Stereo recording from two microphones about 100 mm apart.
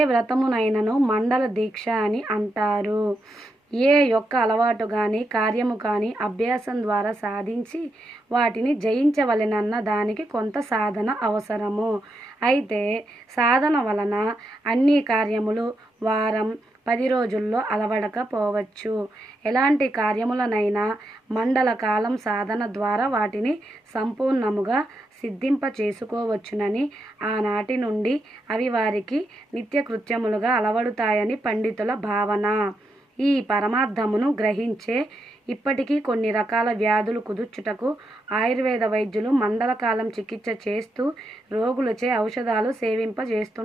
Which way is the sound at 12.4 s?
10° left (ahead or behind).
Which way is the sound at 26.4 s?
5° left (ahead or behind).